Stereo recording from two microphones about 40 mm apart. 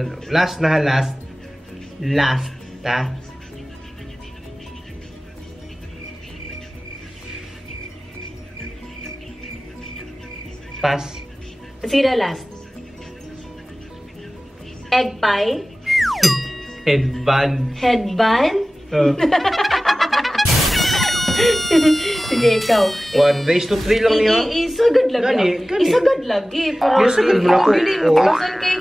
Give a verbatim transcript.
Last na, last. Last, ta? Pass. Sige na, last. Egg pie. Headband. Headband? Oh. Sige, ikaw. One race to three lang niya. Isagad lagi. Isagad lagi. Isagad mo na ko. Pasan kay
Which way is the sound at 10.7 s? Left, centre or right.
Centre.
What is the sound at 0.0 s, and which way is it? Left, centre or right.
Speech, centre.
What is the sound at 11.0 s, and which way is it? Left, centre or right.
A woman's voice, centre.